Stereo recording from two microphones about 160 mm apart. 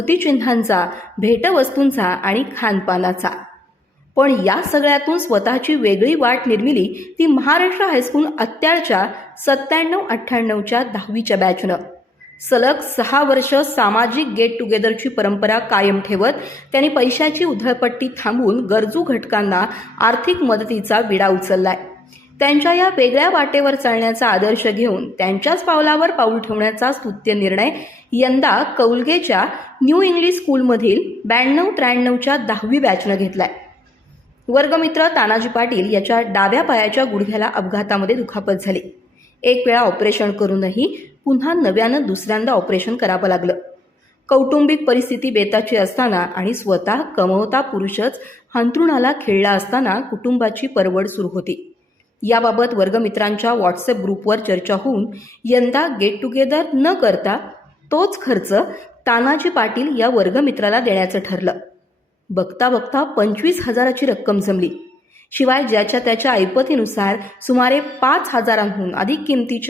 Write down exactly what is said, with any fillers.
स्मृतिचिन्हांचा, भेटवस्तूंचा आणि खानपानाचा. पण या सगळ्यातून स्वतःची वेगळी वाट निर्मिली ती महाराष्ट्र हायस्कूल अत्याळच्या सत्त्याण्णव अठ्ठ्याण्णवच्या दहावीच्या बॅचनं. सलग सहा वर्ष सामाजिक गेट टुगेदरची परंपरा कायम ठेवत त्यांनी पैशाची उधळपट्टी थांबवून गरजू घटकांना आर्थिक मदतीचा विडा उचललाय. त्यांच्या या वेगळ्या वाटेवर चालण्याचा आदर्श घेऊन त्यांच्याच पावलावर पाऊल ठेवण्याचा स्तुत्य निर्णय यंदा कौलगेच्या न्यू इंग्लिश स्कूलमधील ब्याण्णव त्र्याण्णवच्या दहावी बॅचनं घेतलाय. वर्गमित्र तानाजी पाटील याच्या डाव्या पायाच्या गुडघ्याला अपघातामध्ये दुखापत झाली. एक वेळा ऑपरेशन करूनही पुन्हा नव्यानं दुसऱ्यांदा ऑपरेशन करावं लागलं. कौटुंबिक परिस्थिती बेताची असताना आणि स्वतः कमवता पुरुषच अंथरुणाला खिळला असताना कुटुंबाची परवड सुरू होती. याबाबत वर्गमित्रांच्या व्हॉट्सअप ग्रुपवर चर्चा होऊन यंदा गेट टुगेदर न करता तोच खर्च तानाजी पाटील या वर्गमित्राला देण्याचं ठरलं. बघता बघता पंचवीस हजाराची रक्कम जमली. शिवाय ज्याच्या त्याच्या ऐपतीनुसार सुमारे पाच हजारांहून अधिक किमतीच्या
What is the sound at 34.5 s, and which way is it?
A woman's voice, 20° left (ahead or behind).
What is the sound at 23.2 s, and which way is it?
A woman's voice, 15° left (ahead or behind).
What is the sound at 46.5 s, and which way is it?
Speech, 15° left (ahead or behind).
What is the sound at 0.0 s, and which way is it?
A woman's voice, 15° left (ahead or behind).